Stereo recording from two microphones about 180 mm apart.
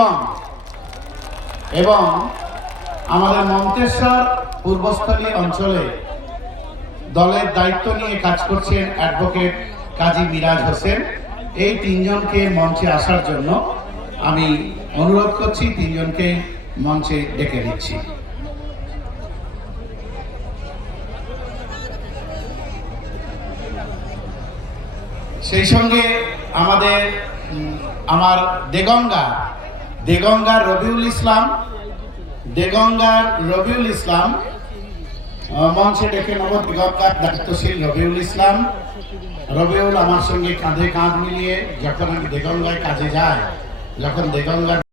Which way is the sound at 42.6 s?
30° left (ahead or behind).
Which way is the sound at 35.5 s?
50° left (ahead or behind).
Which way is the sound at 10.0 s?
40° right (ahead or behind).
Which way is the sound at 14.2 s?
65° right (ahead or behind).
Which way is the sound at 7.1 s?
25° right (ahead or behind).